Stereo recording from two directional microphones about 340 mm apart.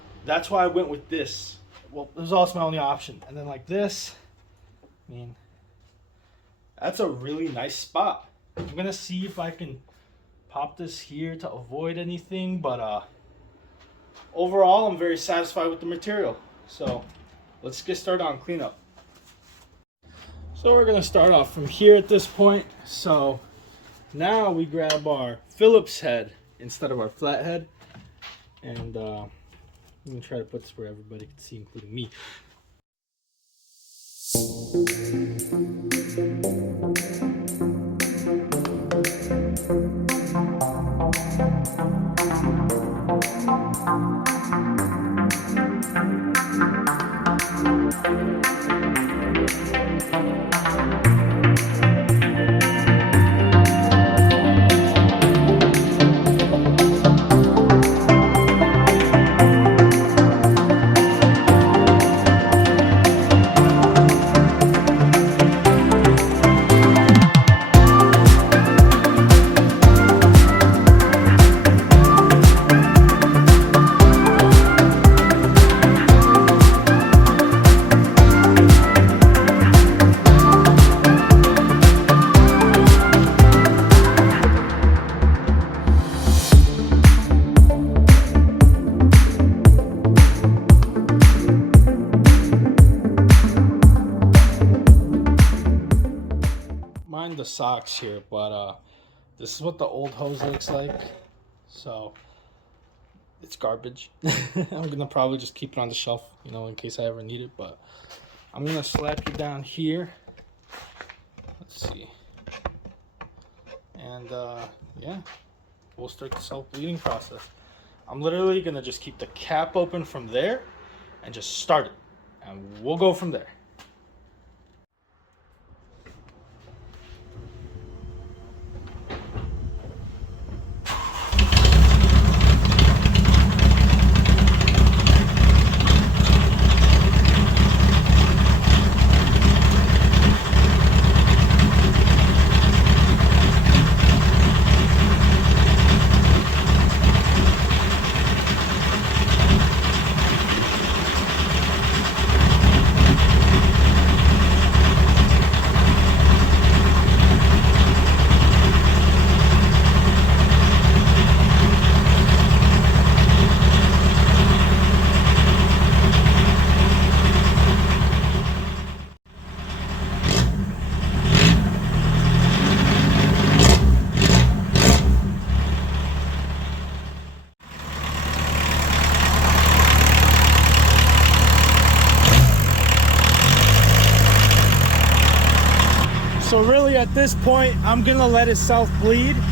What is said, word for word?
That's why I went with this. Well, it was also my only option. And then like this, I mean, that's a really nice spot. I'm gonna see if I can pop this here to avoid anything, but uh, overall, I'm very satisfied with the material. So let's get started on cleanup. So we're gonna start off from here at this point. So now we grab our Phillips head instead of our flathead, and uh, I'm gonna try to put this where everybody can see, including me. The socks here, but uh this is what the old hose looks like, so it's garbage. I'm gonna probably just keep it on the shelf, you know, in case I ever need it. But I'm gonna slap you down here, let's see, and uh yeah, we'll start the self-bleeding process. I'm literally gonna just keep the cap open from there and just start it, and we'll go from there. So really at this point, I'm gonna let it self-bleed.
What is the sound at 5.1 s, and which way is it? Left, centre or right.
Speech, centre.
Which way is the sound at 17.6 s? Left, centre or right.
Centre.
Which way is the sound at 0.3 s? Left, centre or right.
Centre.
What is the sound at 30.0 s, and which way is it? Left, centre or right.
Speech, centre.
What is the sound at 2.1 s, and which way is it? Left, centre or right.
Speech, centre.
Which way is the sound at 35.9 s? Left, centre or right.
Centre.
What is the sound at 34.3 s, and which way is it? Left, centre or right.
Speech, centre.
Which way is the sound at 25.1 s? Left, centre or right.
Centre.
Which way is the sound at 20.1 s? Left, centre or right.
Centre.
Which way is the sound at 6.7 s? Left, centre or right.
Centre.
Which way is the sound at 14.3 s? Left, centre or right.
Centre.